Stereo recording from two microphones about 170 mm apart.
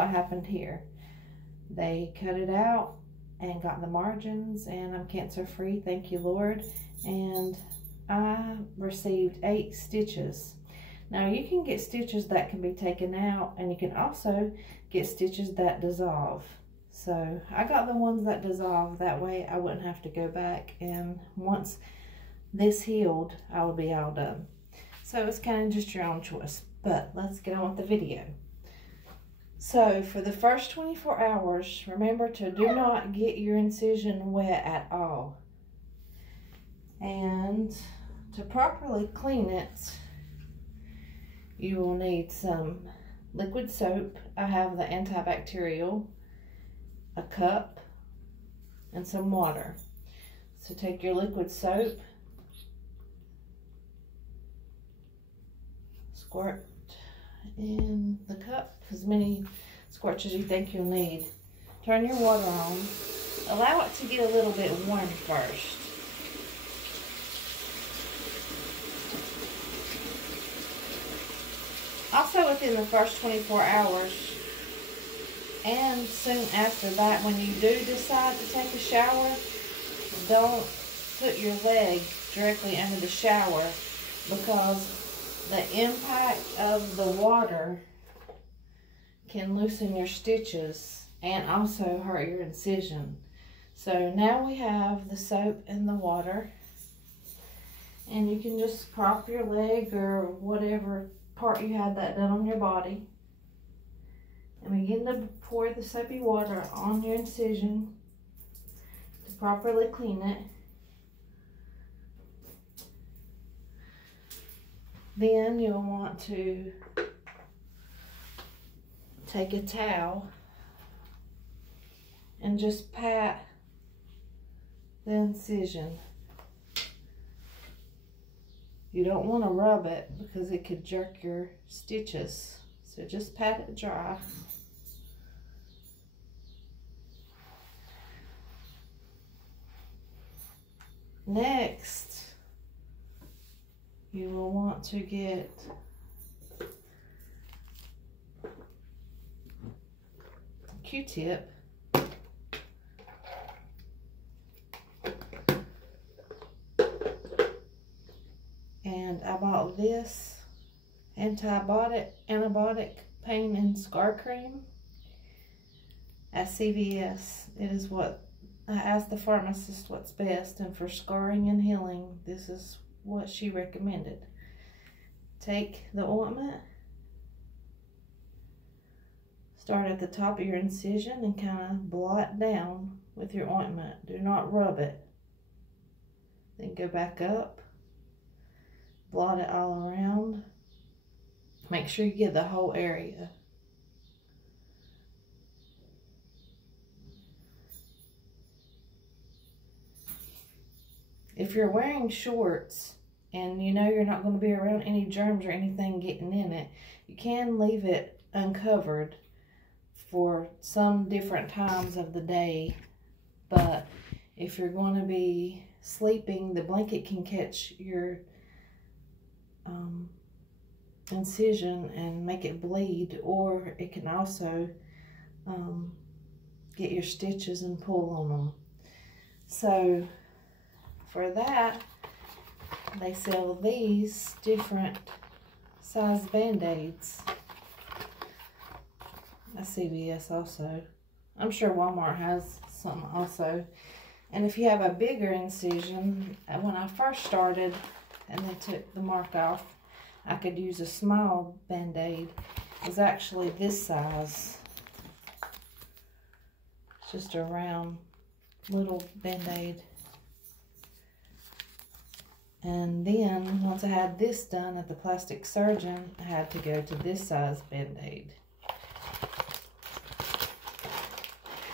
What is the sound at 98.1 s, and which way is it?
A woman's voice, 30° right (ahead or behind).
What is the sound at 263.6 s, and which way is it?
Speech, 50° right (ahead or behind).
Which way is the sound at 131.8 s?
45° right (ahead or behind).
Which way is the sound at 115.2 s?
35° right (ahead or behind).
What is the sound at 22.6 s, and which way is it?
Speech, 60° right (ahead or behind).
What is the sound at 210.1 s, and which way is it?
Speech, 45° right (ahead or behind).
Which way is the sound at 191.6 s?
50° right (ahead or behind).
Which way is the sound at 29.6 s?
45° right (ahead or behind).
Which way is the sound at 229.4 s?
50° right (ahead or behind).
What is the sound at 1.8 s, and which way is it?
A woman's voice, 60° right (ahead or behind).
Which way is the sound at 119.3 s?
25° right (ahead or behind).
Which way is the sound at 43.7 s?
40° right (ahead or behind).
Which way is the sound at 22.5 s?
60° right (ahead or behind).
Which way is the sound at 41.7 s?
40° right (ahead or behind).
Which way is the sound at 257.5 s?
60° right (ahead or behind).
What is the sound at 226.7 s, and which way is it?
Speech, 50° right (ahead or behind).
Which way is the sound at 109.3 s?
25° right (ahead or behind).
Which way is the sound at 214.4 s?
60° right (ahead or behind).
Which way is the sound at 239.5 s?
55° right (ahead or behind).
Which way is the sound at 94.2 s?
45° right (ahead or behind).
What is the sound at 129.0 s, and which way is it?
Speech, 50° right (ahead or behind).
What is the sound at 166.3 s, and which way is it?
Speech, 50° right (ahead or behind).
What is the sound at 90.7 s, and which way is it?
Speech, 35° right (ahead or behind).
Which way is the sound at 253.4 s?
50° right (ahead or behind).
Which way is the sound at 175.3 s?
45° right (ahead or behind).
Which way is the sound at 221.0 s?
50° right (ahead or behind).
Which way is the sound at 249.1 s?
55° right (ahead or behind).